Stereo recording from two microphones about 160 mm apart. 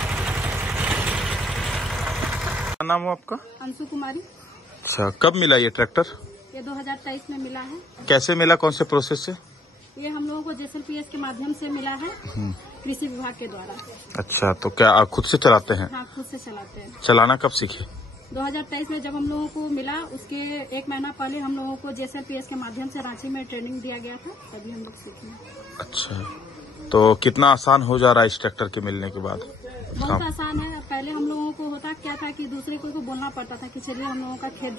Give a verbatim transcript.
क्या नाम हो आपका? अंशु कुमारी। अच्छा, कब मिला ये ट्रैक्टर? ये दो हज़ार तेईस में मिला है। कैसे मिला, कौन से प्रोसेस से? ये हम लोगों को जेएसएलपीएस के माध्यम से मिला है, कृषि विभाग के द्वारा। अच्छा, तो क्या आप खुद से चलाते हैं? हाँ, खुद से चलाते हैं। चलाना कब सीखे? दो हज़ार तेईस में जब हम लोगों को मिला, उसके एक महीना पहले हम लोगों को जेएसएलपीएस के माध्यम से रांची में ट्रेनिंग दिया गया था, तभी हम लोग सीखे। अच्छा, तो कितना आसान हो जा रहा है इस ट्रैक्टर के मिलने के बाद? बहुत आसान है। पहले हम लोगों को होता क्या था कि दूसरे को बोलना पड़ता था कि चलिए हम लोगों का खेत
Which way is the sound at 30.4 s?
20° left (ahead or behind).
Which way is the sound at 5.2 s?
30° left (ahead or behind).